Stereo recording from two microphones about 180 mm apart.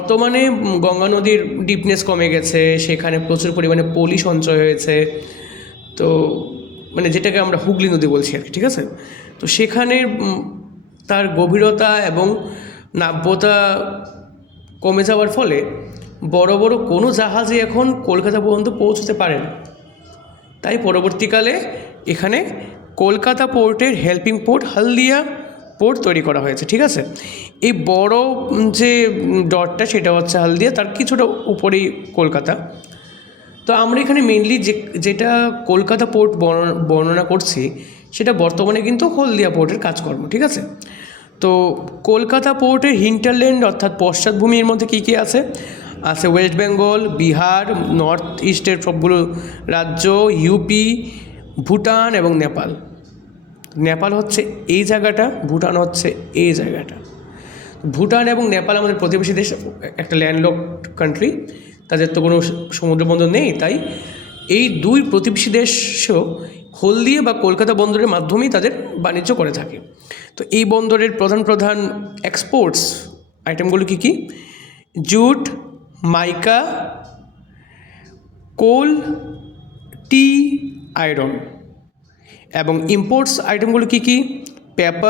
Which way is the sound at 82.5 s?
50° left (ahead or behind).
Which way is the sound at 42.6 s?
50° left (ahead or behind).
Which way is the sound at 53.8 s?
50° left (ahead or behind).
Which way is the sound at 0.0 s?
50° left (ahead or behind).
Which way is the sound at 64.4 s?
50° left (ahead or behind).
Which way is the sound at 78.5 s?
45° left (ahead or behind).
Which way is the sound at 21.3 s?
50° left (ahead or behind).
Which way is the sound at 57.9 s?
45° left (ahead or behind).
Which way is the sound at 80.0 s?
50° left (ahead or behind).